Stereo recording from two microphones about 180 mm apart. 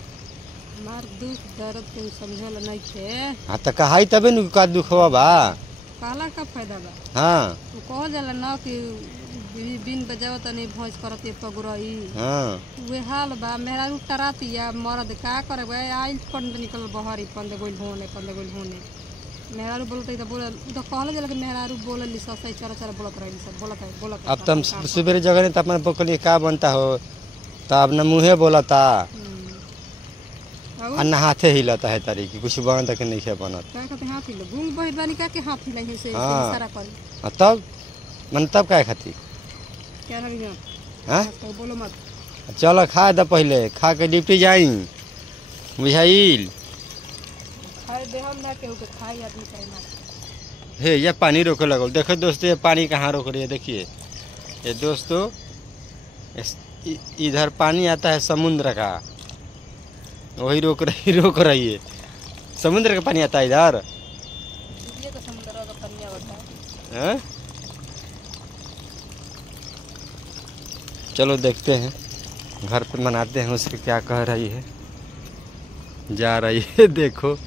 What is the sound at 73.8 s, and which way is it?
Speech, 15° right (ahead or behind).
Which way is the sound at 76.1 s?
10° right (ahead or behind).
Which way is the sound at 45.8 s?
20° right (ahead or behind).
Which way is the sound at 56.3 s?
5° right (ahead or behind).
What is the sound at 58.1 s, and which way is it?
Speech, 5° right (ahead or behind).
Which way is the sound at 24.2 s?
30° right (ahead or behind).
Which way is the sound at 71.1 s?
20° right (ahead or behind).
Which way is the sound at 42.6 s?
30° right (ahead or behind).